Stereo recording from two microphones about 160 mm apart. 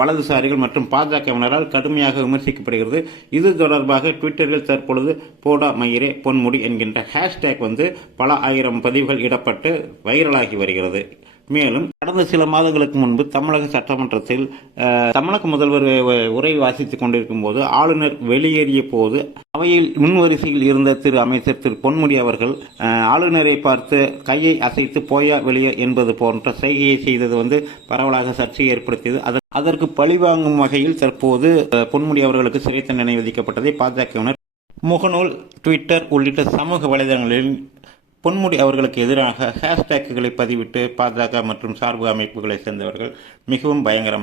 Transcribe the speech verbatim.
வலதுசாரிகள் மற்றும் பாஜகவினரால் கடுமையாக விமர்சிக்கப்படுகிறது. இது தொடர்பாக ட்விட்டரில் தற்பொழுது போடா மயிரே பொன்முடி என்கின்ற ஹேஷ்டேக் வந்து பல ஆயிரம் பதிவுகள் இடப்பட்டு வைரலாகி வருகிறது. மேலும் கடந்த சில மாதங்களுக்கு முன்பு தமிழக சட்டமன்றத்தில் தமிழக முதல்வர் உரை வாசித்துக் கொண்டிருக்கும் போது ஆளுநர் வெளியேறிய போது அவையில் முன்வரிசையில் இருந்த திரு அமைச்சர் திரு பொன்முடி அவர்கள் ஆளுநரை பார்த்து கையை அசைத்து போயா வெளியே என்பது போன்ற செய்கையை செய்தது வந்து பரவலாக சர்ச்சையை ஏற்படுத்தியது. அதற்கு பழிவாங்கும் வகையில் தற்போது பொன்முடி அவர்களுக்கு சிறை தண்டனை விதிக்கப்பட்டதை பாஜகவினர் முகநூல், ட்விட்டர் உள்ளிட்ட சமூக வலைதளங்களில் பொன்முடி அவர்களுக்கு எதிராக ஹேஷ்டேக்குகளை பதிவிட்டு பாஜக மற்றும் சார்பு அமைப்புகளை சேர்ந்தவர்கள் மிகவும் பயங்கரமாக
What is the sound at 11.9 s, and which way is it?
A man's voice, 50° right (ahead or behind).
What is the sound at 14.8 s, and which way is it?
A man's voice, 25° right (ahead or behind).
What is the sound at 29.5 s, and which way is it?
A man's voice, 40° right (ahead or behind).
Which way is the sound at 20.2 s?
30° right (ahead or behind).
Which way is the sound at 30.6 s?
55° right (ahead or behind).